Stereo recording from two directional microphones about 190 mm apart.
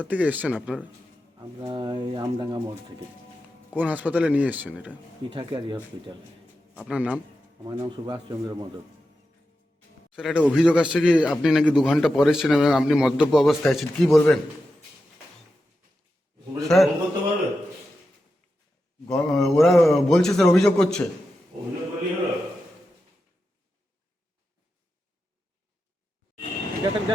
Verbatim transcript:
কোথা থেকে এসেছেন আপনারা? আমরা এই আমডাঙ্গা মোড় থেকে। কোন হাসপাতালে নিয়ে এসেছেন এটা? পিঠাকারি হসপিটাল। আপনার নাম? আমার নাম সুভাষ চন্দ্র মদক। স্যার, একটা অভিযোগ আসছে কি আপনি নাকি দু ঘন্টা পরে এসেছেন এবং আপনি মদ্যপ অবস্থায় আছেন, কি বলবেন স্যার? ওরা বলছে স্যার, অভিযোগ করছে।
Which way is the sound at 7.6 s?
20° right (ahead or behind).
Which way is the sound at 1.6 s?
25° right (ahead or behind).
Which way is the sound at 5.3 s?
20° right (ahead or behind).